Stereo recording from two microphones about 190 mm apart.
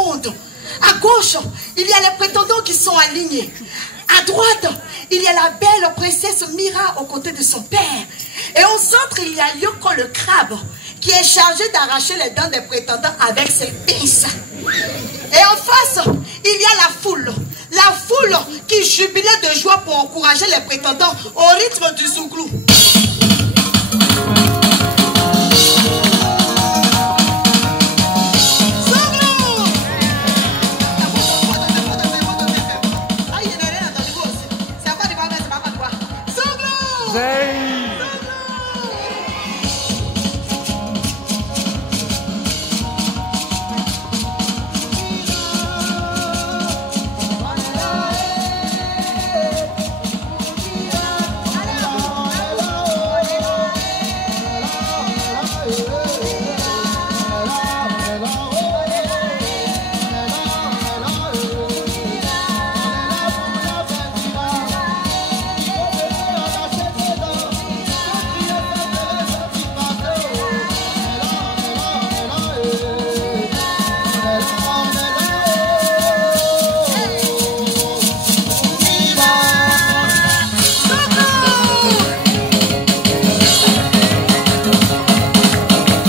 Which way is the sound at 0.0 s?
50° right (ahead or behind).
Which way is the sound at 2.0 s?
50° right (ahead or behind).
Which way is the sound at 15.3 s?
50° right (ahead or behind).